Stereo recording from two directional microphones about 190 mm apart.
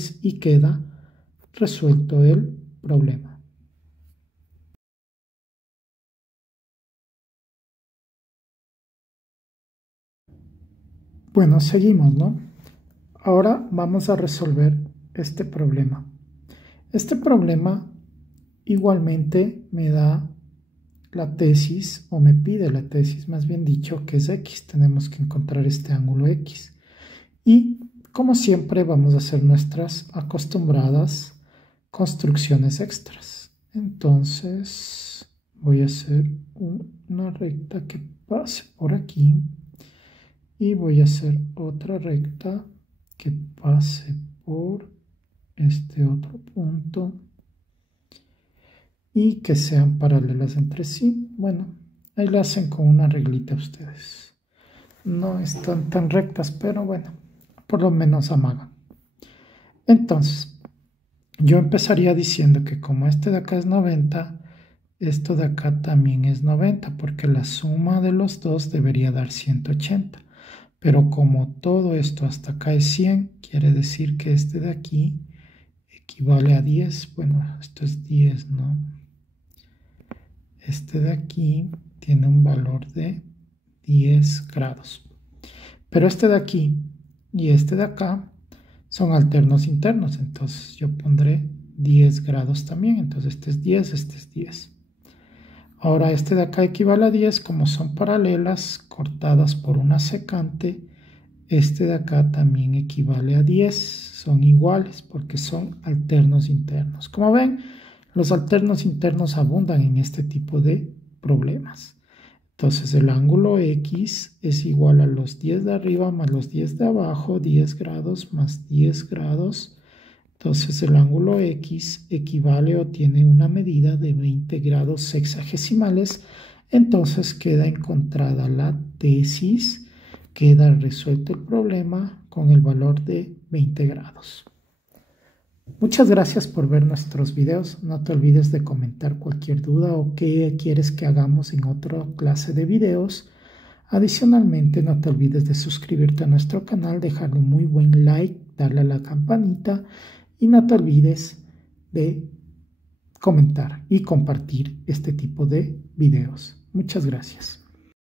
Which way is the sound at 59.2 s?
25° left (ahead or behind).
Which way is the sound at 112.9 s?
30° left (ahead or behind).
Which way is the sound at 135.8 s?
15° left (ahead or behind).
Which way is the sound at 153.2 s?
15° left (ahead or behind).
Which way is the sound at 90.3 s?
30° left (ahead or behind).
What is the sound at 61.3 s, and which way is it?
Speech, 30° left (ahead or behind).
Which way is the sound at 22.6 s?
25° left (ahead or behind).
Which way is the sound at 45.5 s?
25° left (ahead or behind).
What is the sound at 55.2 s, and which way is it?
Speech, 15° left (ahead or behind).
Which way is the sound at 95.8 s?
30° left (ahead or behind).